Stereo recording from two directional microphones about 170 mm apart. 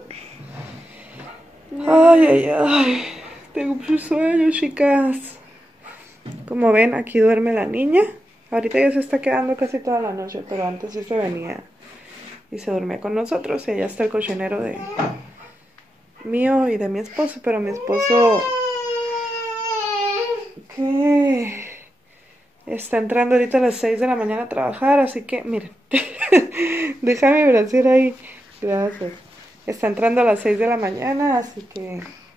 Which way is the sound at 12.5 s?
5° right (ahead or behind).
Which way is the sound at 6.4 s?
10° right (ahead or behind).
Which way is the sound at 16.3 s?
10° right (ahead or behind).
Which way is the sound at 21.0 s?
20° right (ahead or behind).